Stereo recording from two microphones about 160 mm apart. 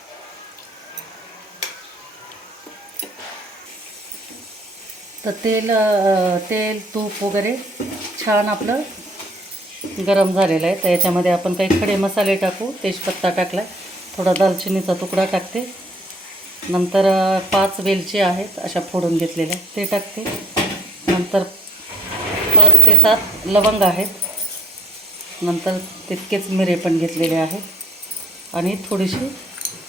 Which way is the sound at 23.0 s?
Centre (ahead or behind).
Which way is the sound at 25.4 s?
Centre (ahead or behind).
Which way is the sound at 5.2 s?
15° right (ahead or behind).